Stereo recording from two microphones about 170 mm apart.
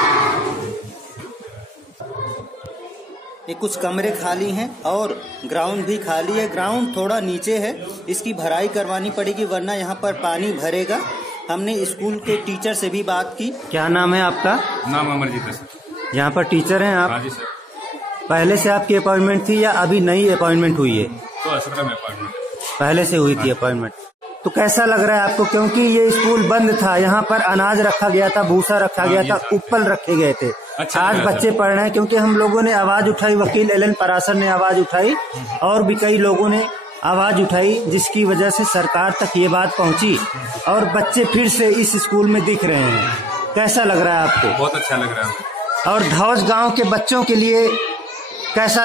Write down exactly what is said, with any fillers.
ये कुछ कमरे खाली हैं और ग्राउंड भी खाली है। ग्राउंड थोड़ा नीचे है, इसकी भराई करवानी पड़ेगी वरना यहाँ पर पानी भरेगा। हमने स्कूल के टीचर से भी बात की। क्या नाम है आपका? नाम अमरजीत है सर। यहाँ पर टीचर हैं आप? हाँ जी सर। पहले से आपकी अपॉइंटमेंट थी या अभी नई अपॉइंटमेंट हुई है? तो सत्रह में अपॉइंटमेंट पहले से हुई थी अपॉइंटमेंट। तो कैसा लग रहा है आपको, क्योंकि ये स्कूल बंद था, यहाँ पर अनाज रखा गया था, भूसा रखा गया था, उपल रखे गए थे। अच्छा, आज बच्चे पढ़ रहे हैं, क्योंकि हम लोगों ने आवाज उठाई, वकील एल एन परासर ने आवाज उठाई और भी कई लोगों ने आवाज उठाई, जिसकी वजह से सरकार तक ये बात पहुंची और बच्चे फिर से इस स्कूल में दिख रहे हैं। कैसा लग रहा है आपको? बहुत अच्छा लग रहा है। और धौस गाँव के बच्चों के लिए कैसा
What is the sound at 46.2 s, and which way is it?
A man's voice, 20° right (ahead or behind).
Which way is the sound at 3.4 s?
Centre (ahead or behind).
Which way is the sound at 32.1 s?
25° right (ahead or behind).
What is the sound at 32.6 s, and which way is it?
A man's voice, 25° right (ahead or behind).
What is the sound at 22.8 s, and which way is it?
Speech, 10° right (ahead or behind).